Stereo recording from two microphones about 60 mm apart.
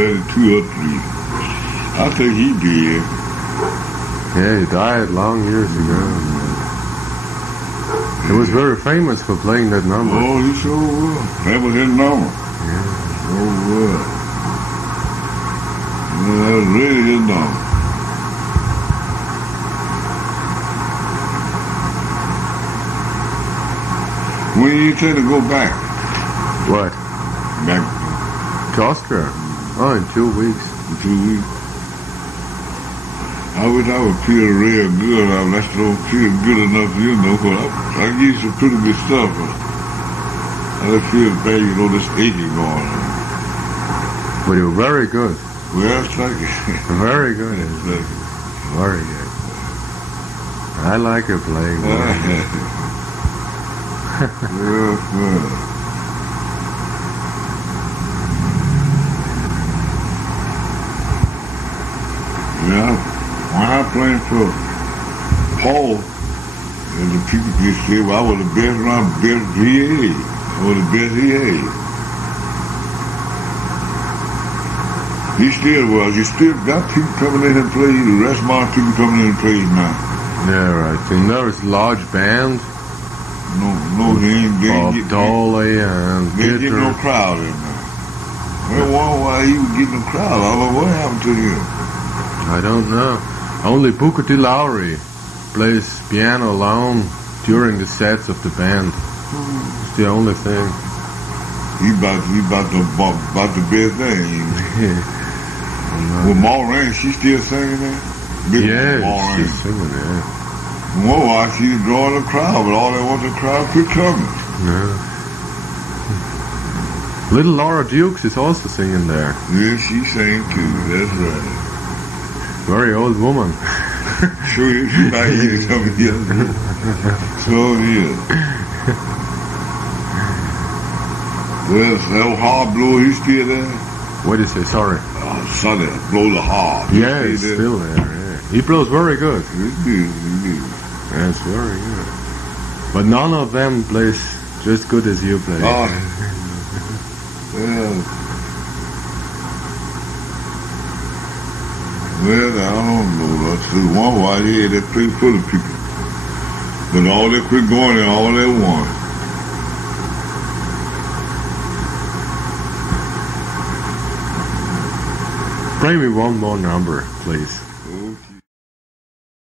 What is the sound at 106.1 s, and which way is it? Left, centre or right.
Speech, right.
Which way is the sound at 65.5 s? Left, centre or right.
Right.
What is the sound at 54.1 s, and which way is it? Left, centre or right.
Speech, right.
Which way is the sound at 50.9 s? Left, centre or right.
Right.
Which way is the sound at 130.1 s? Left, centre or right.
Right.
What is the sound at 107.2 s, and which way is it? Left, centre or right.
Speech, right.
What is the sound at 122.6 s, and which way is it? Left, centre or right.
Speech, right.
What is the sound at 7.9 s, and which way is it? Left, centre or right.
Speech, right.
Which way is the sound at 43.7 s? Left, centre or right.
Right.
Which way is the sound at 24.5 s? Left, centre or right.
Right.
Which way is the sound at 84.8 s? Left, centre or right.
Right.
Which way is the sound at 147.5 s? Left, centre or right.
Right.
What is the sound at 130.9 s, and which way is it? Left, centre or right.
Speech, right.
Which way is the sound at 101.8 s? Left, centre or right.
Right.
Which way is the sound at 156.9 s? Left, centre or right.
Right.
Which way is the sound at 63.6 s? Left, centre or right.
Right.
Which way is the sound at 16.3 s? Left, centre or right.
Right.